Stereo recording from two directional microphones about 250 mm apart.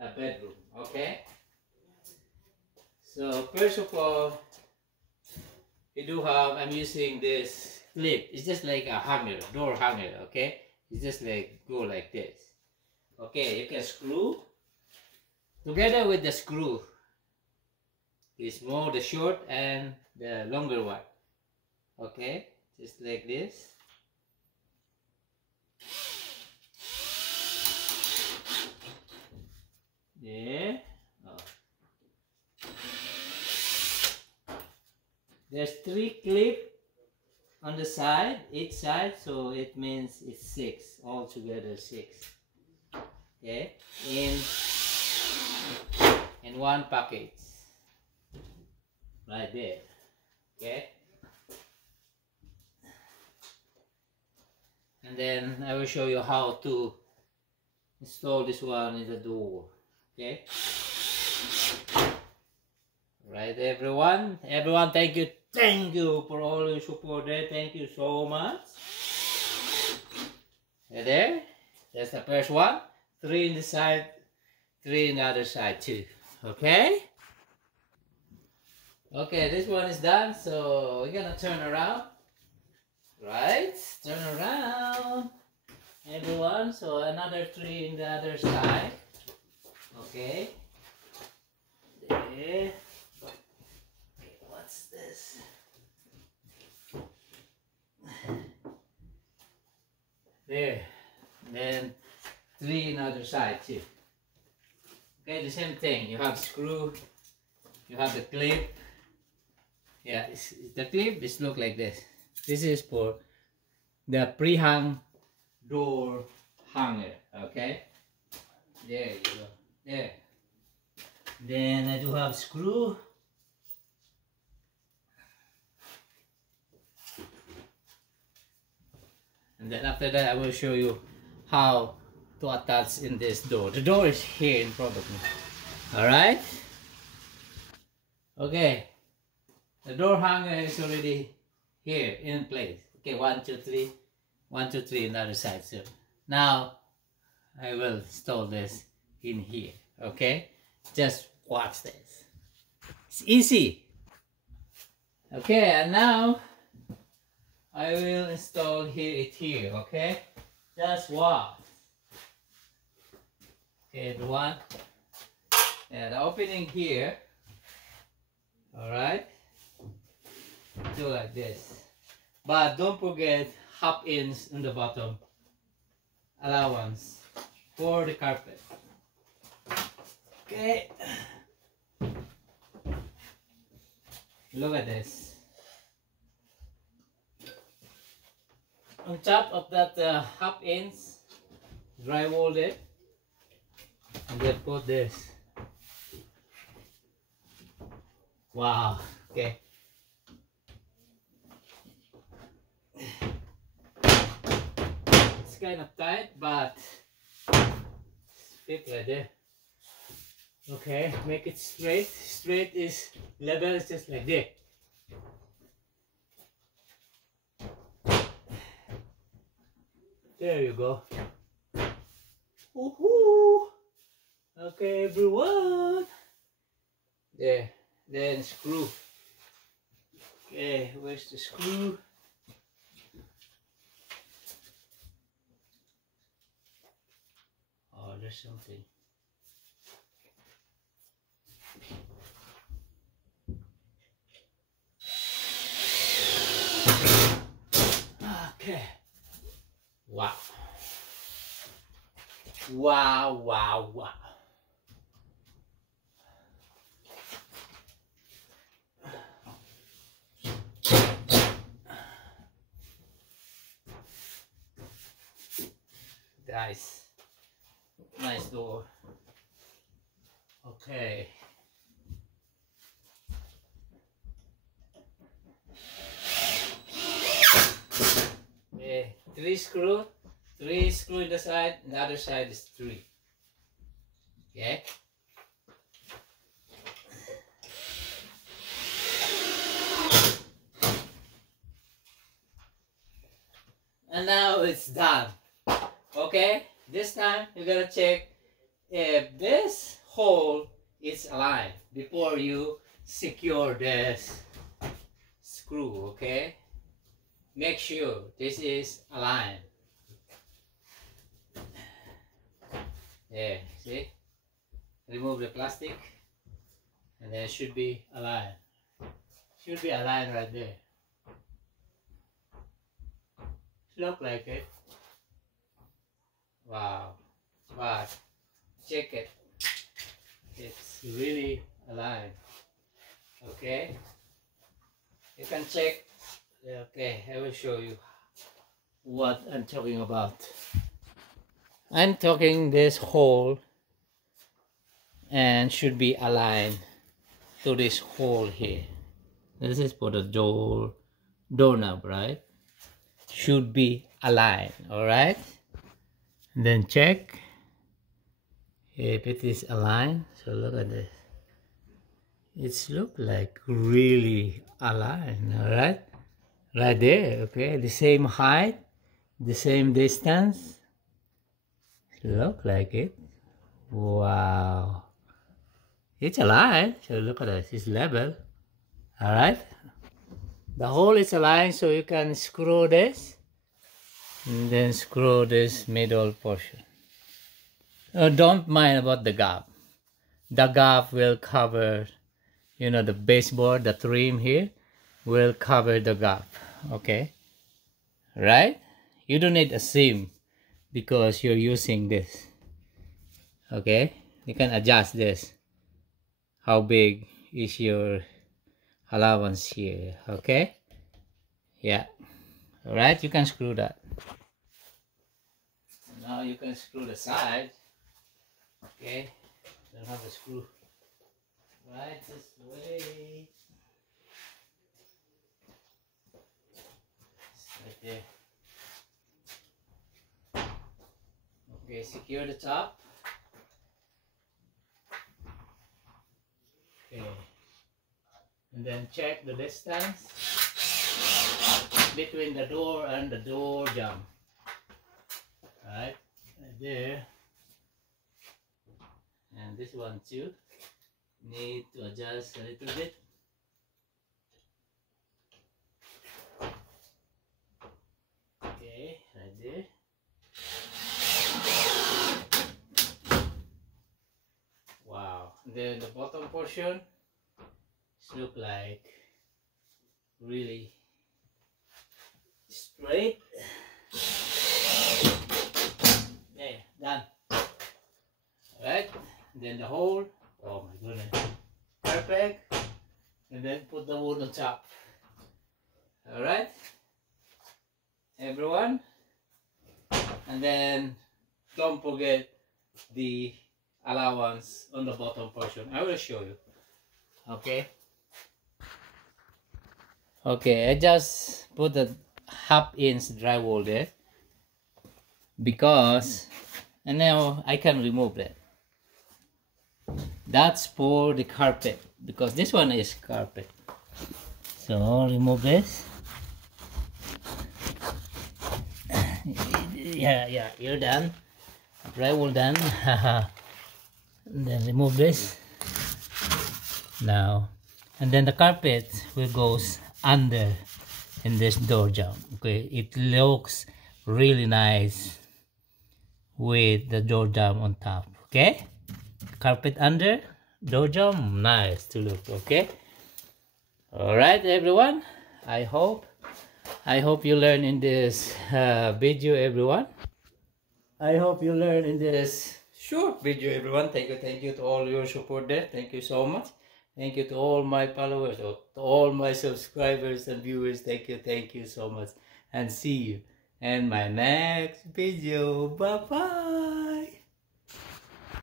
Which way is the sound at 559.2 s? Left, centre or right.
Centre.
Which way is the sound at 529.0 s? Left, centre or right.
Centre.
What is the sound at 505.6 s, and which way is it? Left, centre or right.
Speech, centre.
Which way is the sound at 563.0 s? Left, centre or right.
Centre.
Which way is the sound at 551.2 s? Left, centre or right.
Centre.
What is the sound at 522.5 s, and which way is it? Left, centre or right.
Speech, centre.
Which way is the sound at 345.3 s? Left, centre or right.
Centre.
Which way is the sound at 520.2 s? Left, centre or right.
Centre.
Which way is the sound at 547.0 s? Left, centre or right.
Centre.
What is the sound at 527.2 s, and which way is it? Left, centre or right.
Speech, centre.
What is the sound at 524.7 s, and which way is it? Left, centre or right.
Speech, centre.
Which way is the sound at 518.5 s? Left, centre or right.
Centre.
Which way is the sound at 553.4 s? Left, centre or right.
Centre.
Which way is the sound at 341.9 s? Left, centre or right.
Centre.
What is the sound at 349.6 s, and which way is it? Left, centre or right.
Speech, centre.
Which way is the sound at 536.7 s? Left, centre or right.
Centre.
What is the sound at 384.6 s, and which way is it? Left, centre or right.
Speech, centre.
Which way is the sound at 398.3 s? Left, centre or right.
Right.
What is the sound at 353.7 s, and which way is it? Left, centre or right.
Speech, centre.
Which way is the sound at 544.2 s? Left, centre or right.
Centre.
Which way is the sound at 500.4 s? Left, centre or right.
Centre.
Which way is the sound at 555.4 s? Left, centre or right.
Centre.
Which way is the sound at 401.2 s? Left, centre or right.
Centre.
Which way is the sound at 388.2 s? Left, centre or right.
Centre.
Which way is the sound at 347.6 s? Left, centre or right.
Centre.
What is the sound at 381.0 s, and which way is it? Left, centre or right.
Speech, centre.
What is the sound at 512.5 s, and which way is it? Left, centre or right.
Speech, centre.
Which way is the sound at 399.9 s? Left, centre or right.
Centre.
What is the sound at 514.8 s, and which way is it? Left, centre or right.
Speech, centre.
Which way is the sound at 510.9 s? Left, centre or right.
Right.